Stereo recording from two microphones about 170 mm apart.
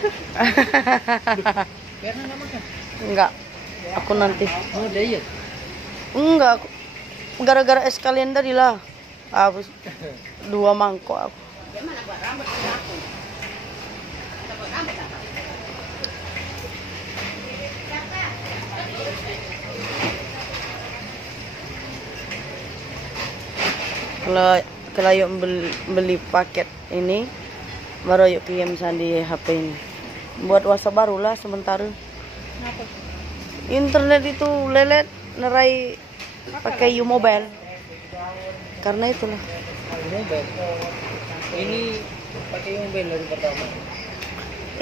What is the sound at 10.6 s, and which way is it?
Speech, centre (ahead or behind).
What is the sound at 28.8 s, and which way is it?
Speech, 10° left (ahead or behind).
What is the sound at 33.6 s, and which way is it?
Speech, 5° left (ahead or behind).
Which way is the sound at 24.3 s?
5° right (ahead or behind).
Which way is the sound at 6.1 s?
5° right (ahead or behind).